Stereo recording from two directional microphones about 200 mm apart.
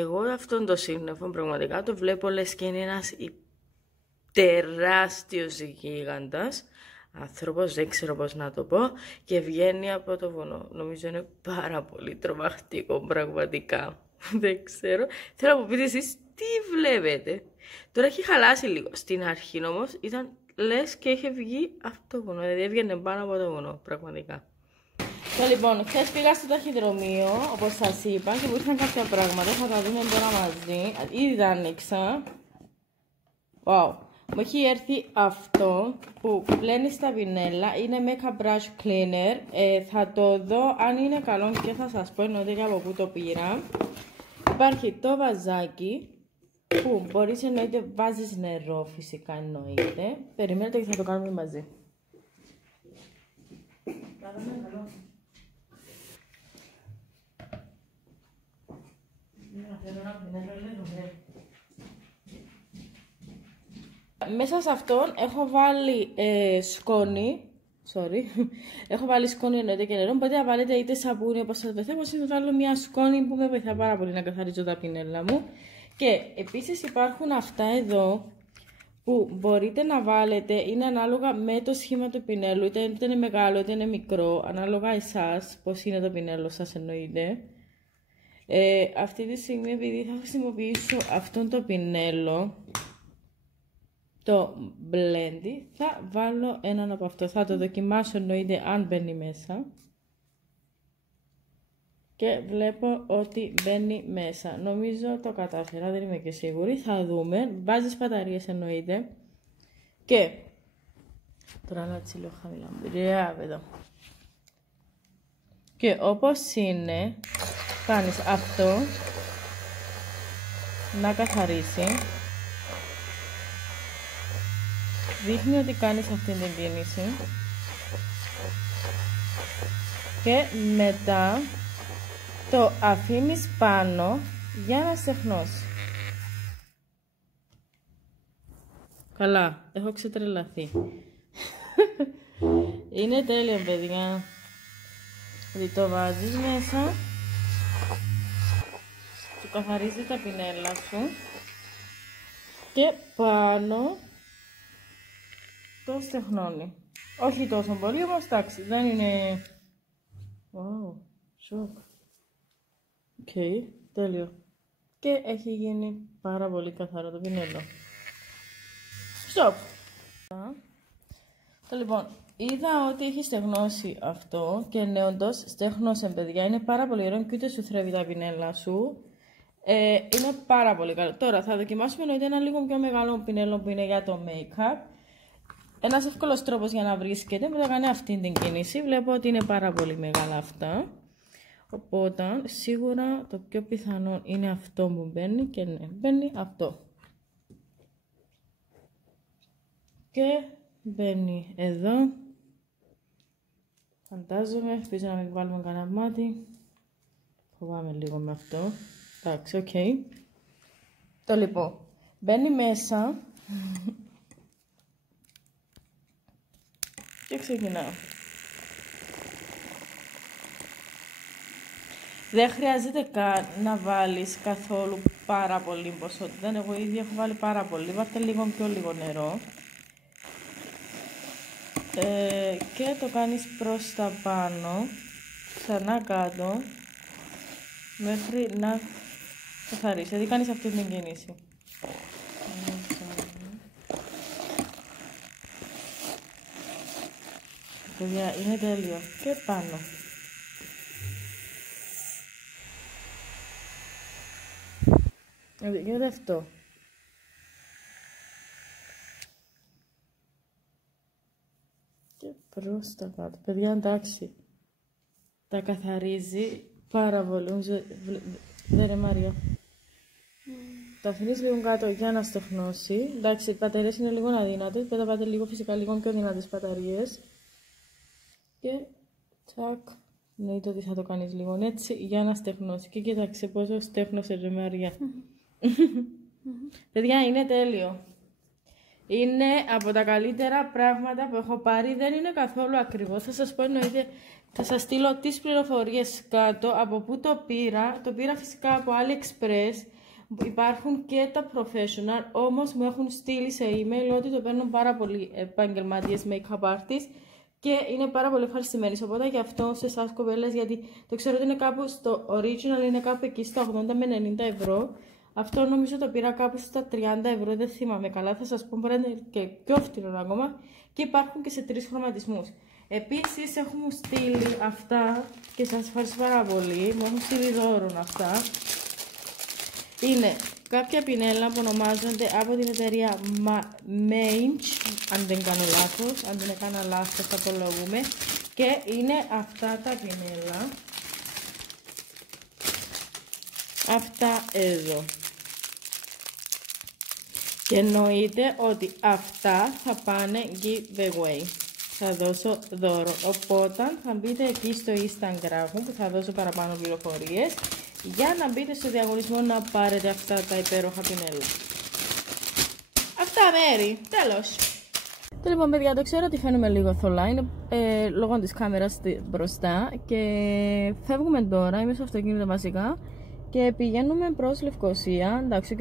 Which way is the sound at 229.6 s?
45° right (ahead or behind).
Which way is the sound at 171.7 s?
25° right (ahead or behind).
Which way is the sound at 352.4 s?
35° right (ahead or behind).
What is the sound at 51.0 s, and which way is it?
Speech, centre (ahead or behind).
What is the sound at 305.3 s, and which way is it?
A woman's voice, 45° right (ahead or behind).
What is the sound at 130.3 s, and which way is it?
Speech, 10° right (ahead or behind).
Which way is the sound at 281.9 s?
30° right (ahead or behind).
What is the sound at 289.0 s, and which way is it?
A woman's voice, 40° right (ahead or behind).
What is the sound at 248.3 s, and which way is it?
Speech, centre (ahead or behind).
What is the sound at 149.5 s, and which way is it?
Speech, 10° right (ahead or behind).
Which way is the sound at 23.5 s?
Centre (ahead or behind).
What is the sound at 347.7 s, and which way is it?
Speech, 35° right (ahead or behind).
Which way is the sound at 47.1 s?
40° right (ahead or behind).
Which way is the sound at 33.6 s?
30° right (ahead or behind).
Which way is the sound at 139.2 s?
30° right (ahead or behind).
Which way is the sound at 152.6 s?
25° right (ahead or behind).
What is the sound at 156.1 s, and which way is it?
Speech, 15° right (ahead or behind).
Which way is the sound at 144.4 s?
45° right (ahead or behind).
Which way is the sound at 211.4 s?
20° right (ahead or behind).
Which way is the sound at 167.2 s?
40° right (ahead or behind).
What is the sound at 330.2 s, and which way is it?
Speech, 40° right (ahead or behind).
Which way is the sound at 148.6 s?
45° right (ahead or behind).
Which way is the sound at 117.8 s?
Centre (ahead or behind).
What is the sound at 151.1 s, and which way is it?
Electric shaver, 45° right (ahead or behind).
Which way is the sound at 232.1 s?
Centre (ahead or behind).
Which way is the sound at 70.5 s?
25° right (ahead or behind).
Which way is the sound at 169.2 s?
25° right (ahead or behind).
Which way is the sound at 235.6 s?
Centre (ahead or behind).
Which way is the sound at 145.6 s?
15° right (ahead or behind).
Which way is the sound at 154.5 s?
50° right (ahead or behind).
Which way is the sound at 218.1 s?
50° right (ahead or behind).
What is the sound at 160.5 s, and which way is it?
Speech, 25° right (ahead or behind).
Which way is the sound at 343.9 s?
40° right (ahead or behind).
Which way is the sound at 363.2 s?
40° right (ahead or behind).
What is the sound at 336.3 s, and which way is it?
Speech, 45° right (ahead or behind).